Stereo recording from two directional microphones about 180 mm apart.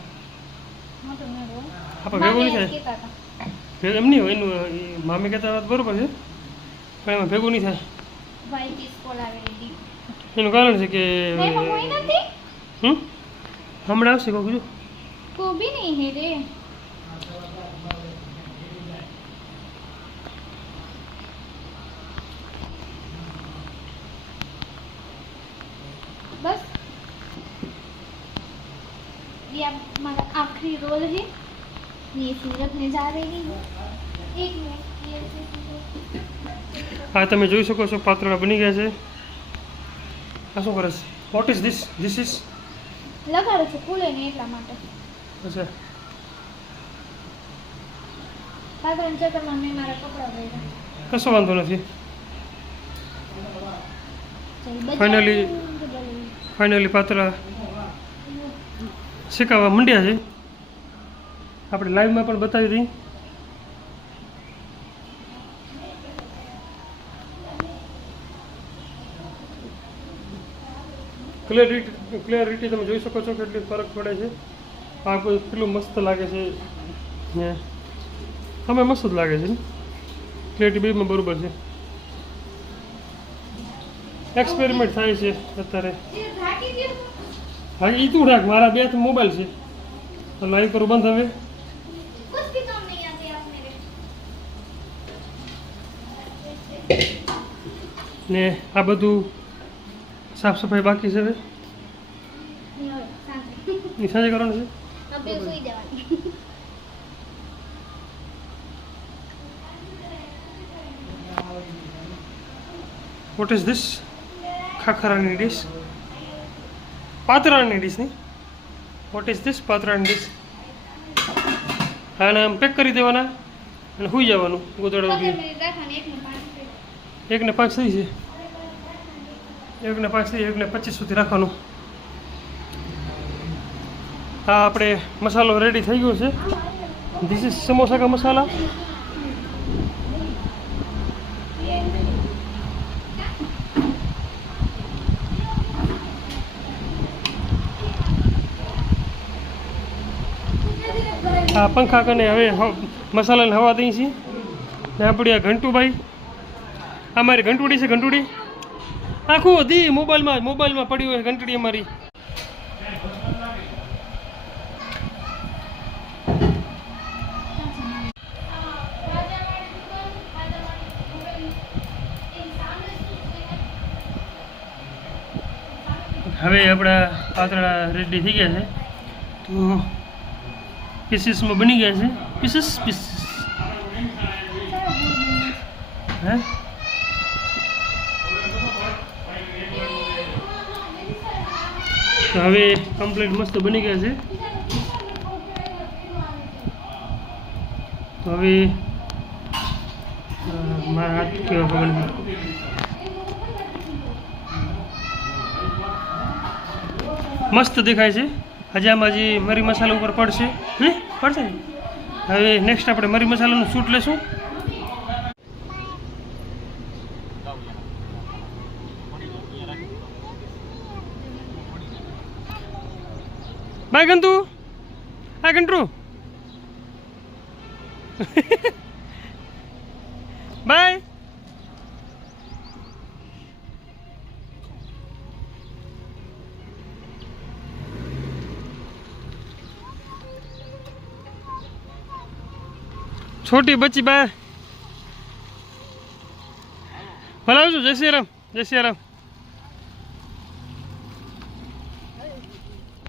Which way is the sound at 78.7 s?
Centre (ahead or behind).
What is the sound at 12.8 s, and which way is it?
A woman's voice, centre (ahead or behind).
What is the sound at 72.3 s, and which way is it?
A man's voice, centre (ahead or behind).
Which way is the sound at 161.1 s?
5° right (ahead or behind).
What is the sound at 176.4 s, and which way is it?
A man's voice, centre (ahead or behind).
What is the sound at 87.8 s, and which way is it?
Speech, 35° left (ahead or behind).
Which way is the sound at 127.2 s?
Centre (ahead or behind).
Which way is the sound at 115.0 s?
5° left (ahead or behind).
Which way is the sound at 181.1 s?
Centre (ahead or behind).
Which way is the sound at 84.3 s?
5° left (ahead or behind).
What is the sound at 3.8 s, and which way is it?
Speech, 10° left (ahead or behind).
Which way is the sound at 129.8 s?
5° left (ahead or behind).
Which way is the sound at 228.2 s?
Centre (ahead or behind).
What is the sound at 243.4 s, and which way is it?
Speech, centre (ahead or behind).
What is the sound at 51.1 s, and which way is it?
Speech, 5° right (ahead or behind).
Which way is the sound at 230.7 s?
5° left (ahead or behind).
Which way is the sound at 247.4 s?
5° right (ahead or behind).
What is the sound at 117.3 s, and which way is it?
Speech, 5° left (ahead or behind).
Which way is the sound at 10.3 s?
Centre (ahead or behind).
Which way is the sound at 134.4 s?
Centre (ahead or behind).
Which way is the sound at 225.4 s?
Centre (ahead or behind).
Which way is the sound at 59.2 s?
Centre (ahead or behind).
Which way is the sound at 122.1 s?
Centre (ahead or behind).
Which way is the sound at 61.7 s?
15° left (ahead or behind).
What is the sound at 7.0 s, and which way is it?
Speech, 5° left (ahead or behind).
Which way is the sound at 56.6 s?
Centre (ahead or behind).